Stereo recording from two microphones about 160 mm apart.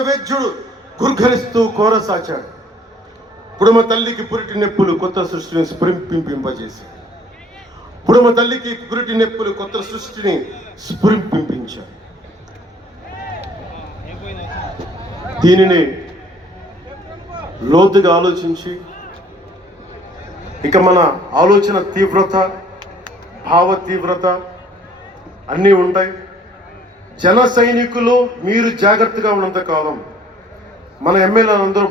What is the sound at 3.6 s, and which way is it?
A man's voice, 25° right (ahead or behind).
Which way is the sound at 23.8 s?
50° right (ahead or behind).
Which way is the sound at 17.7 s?
25° right (ahead or behind).